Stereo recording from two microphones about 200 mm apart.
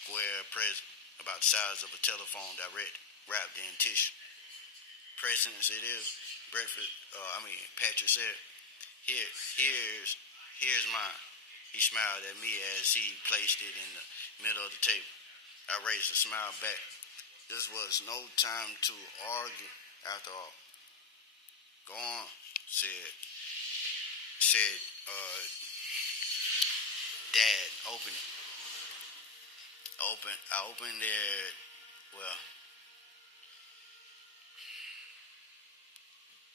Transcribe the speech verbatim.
square present, about the size of a telephone direct, wrapped in tissue. Presents it is. Breakfast, uh, I mean, Patrick said, Here, here's, here's mine. He smiled at me as he placed it in the middle of the table. I raised a smile back. This was no time to argue, after all. Go on, said, said, uh, Dad, open it. Open, I opened it, well,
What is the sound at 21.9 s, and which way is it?
Speech, 5° left (ahead or behind).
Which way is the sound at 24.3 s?
5° left (ahead or behind).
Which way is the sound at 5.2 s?
10° left (ahead or behind).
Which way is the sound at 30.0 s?
10° left (ahead or behind).